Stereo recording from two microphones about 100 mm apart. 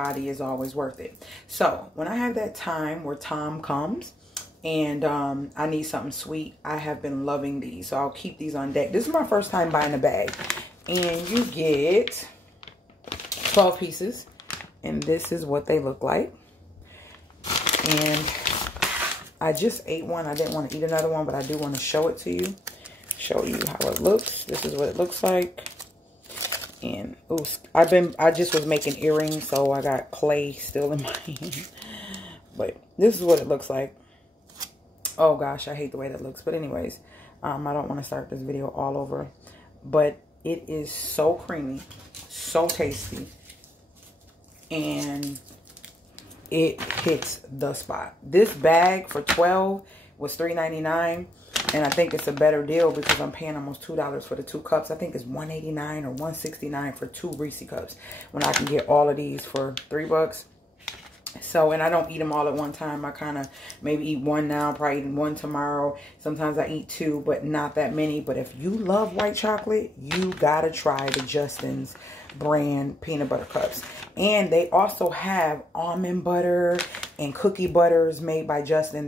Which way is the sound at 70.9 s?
5° left (ahead or behind).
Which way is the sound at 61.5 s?
15° left (ahead or behind).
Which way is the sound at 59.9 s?
15° left (ahead or behind).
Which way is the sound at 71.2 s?
25° left (ahead or behind).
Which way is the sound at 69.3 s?
30° left (ahead or behind).